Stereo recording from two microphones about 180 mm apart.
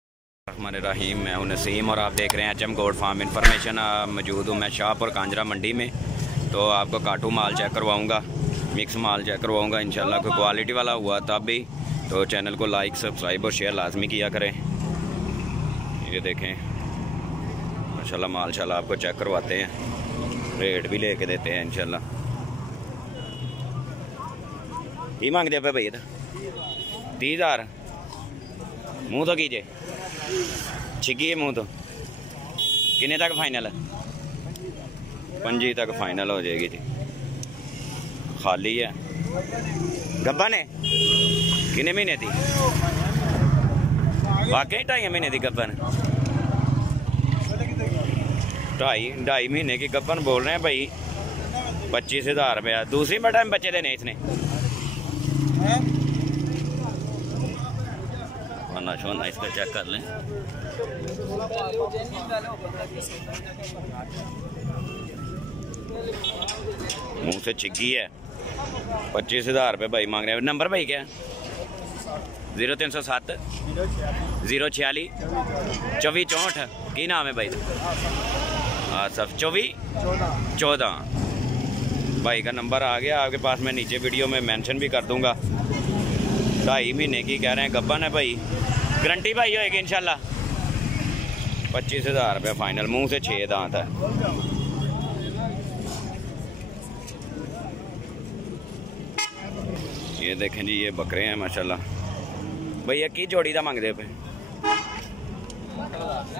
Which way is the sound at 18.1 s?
10° left (ahead or behind).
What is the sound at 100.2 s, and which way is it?
Speech, 10° left (ahead or behind).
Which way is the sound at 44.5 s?
10° left (ahead or behind).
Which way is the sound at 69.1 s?
5° left (ahead or behind).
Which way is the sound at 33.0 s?
Centre (ahead or behind).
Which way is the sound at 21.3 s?
10° left (ahead or behind).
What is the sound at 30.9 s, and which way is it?
Speech, centre (ahead or behind).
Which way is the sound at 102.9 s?
15° left (ahead or behind).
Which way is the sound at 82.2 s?
5° left (ahead or behind).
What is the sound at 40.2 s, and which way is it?
Speech, 20° left (ahead or behind).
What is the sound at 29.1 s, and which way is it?
Speech, centre (ahead or behind).